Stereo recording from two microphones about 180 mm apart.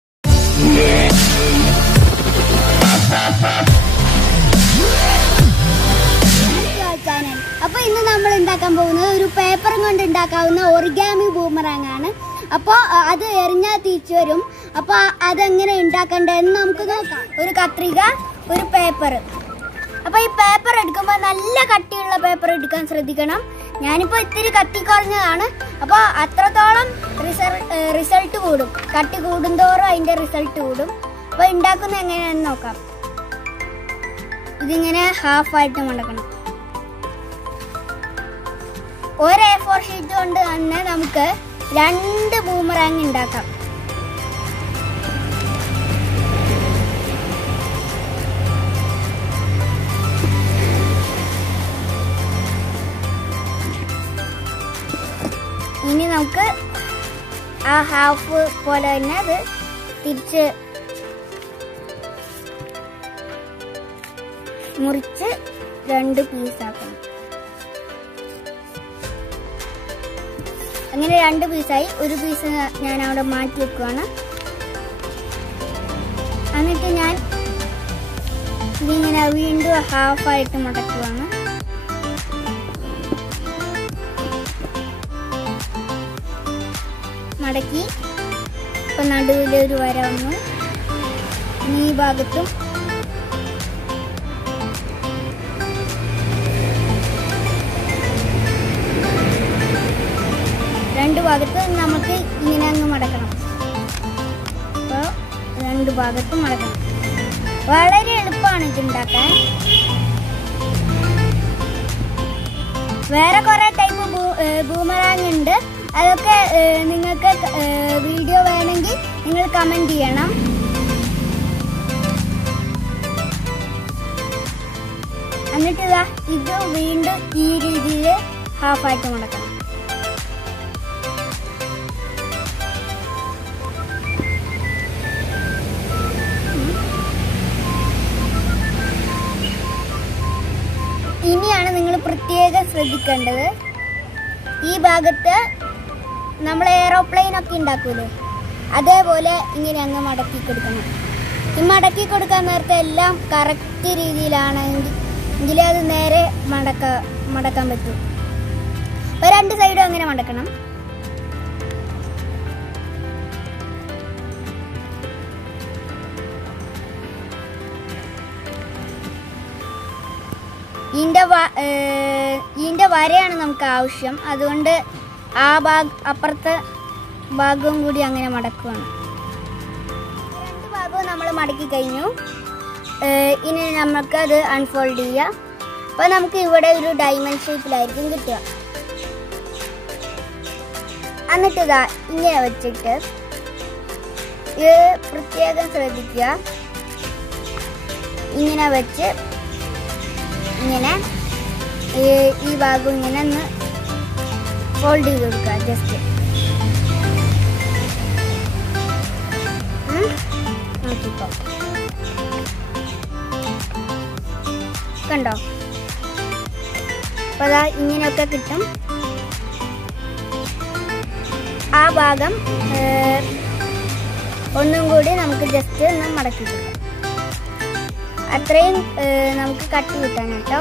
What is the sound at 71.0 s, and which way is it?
Speech, 5° left (ahead or behind).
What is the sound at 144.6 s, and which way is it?
Speech, centre (ahead or behind).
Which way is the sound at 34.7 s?
Centre (ahead or behind).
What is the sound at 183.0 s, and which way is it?
Speech, centre (ahead or behind).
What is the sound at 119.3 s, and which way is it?
Speech, 5° left (ahead or behind).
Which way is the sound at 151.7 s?
25° right (ahead or behind).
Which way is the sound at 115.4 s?
10° left (ahead or behind).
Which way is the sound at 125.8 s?
10° left (ahead or behind).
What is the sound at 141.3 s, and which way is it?
A child's voice, 5° right (ahead or behind).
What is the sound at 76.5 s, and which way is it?
Music, 5° left (ahead or behind).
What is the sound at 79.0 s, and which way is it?
Music, 10° left (ahead or behind).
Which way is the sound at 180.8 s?
Centre (ahead or behind).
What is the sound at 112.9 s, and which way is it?
Music, 5° left (ahead or behind).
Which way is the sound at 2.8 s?
Centre (ahead or behind).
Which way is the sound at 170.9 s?
Centre (ahead or behind).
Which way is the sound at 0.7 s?
Centre (ahead or behind).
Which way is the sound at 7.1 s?
5° right (ahead or behind).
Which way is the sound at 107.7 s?
10° left (ahead or behind).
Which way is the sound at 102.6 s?
15° left (ahead or behind).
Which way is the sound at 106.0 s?
Centre (ahead or behind).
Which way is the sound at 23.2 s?
5° left (ahead or behind).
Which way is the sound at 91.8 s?
15° left (ahead or behind).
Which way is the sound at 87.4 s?
5° left (ahead or behind).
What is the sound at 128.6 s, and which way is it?
Speech, 5° left (ahead or behind).